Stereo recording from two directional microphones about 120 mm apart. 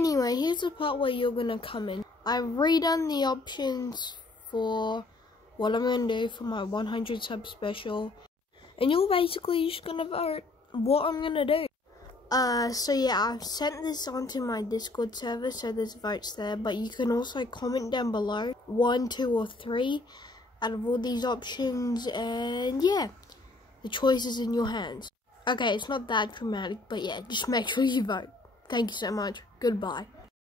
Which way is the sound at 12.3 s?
30° left (ahead or behind).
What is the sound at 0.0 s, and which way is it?
A woman's voice, 30° left (ahead or behind).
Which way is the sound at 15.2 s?
35° left (ahead or behind).